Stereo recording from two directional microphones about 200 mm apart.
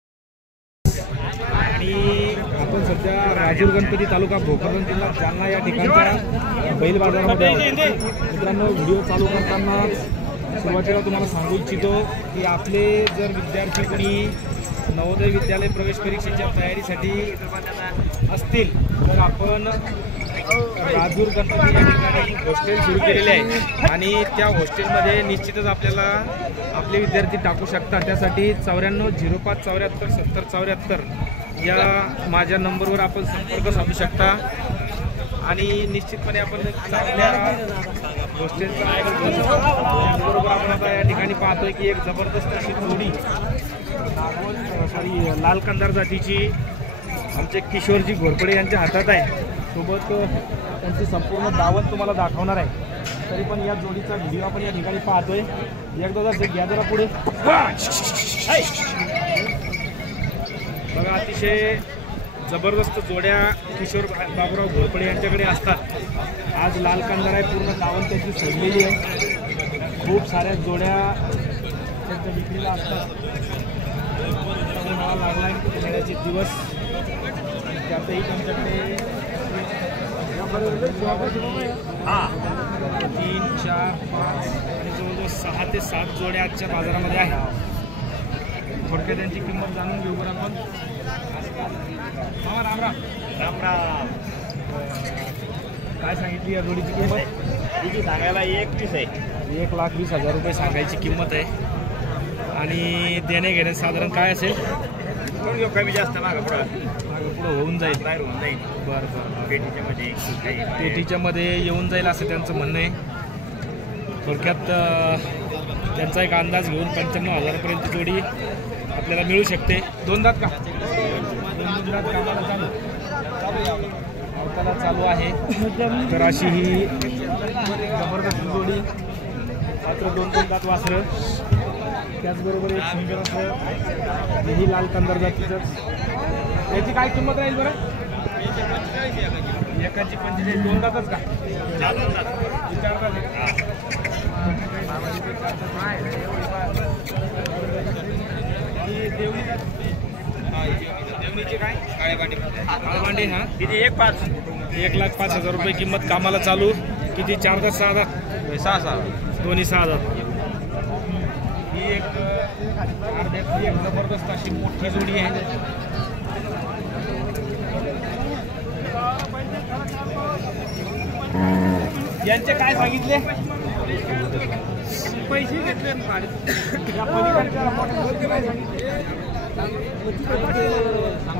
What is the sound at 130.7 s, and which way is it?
Speech, 40° left (ahead or behind).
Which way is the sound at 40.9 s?
50° left (ahead or behind).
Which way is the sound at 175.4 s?
60° right (ahead or behind).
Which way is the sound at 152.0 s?
55° right (ahead or behind).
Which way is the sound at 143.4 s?
65° right (ahead or behind).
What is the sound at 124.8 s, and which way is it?
Speech, 55° right (ahead or behind).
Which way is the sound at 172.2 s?
50° right (ahead or behind).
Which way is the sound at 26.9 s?
50° left (ahead or behind).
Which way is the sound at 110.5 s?
55° right (ahead or behind).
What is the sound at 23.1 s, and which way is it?
Speech, 35° left (ahead or behind).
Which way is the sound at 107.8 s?
55° right (ahead or behind).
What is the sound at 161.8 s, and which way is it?
Speech, 60° right (ahead or behind).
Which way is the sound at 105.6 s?
60° right (ahead or behind).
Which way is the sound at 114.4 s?
50° right (ahead or behind).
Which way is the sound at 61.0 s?
45° left (ahead or behind).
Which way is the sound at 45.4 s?
50° left (ahead or behind).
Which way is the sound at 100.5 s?
50° right (ahead or behind).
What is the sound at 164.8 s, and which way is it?
Speech, 60° right (ahead or behind).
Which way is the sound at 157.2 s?
45° right (ahead or behind).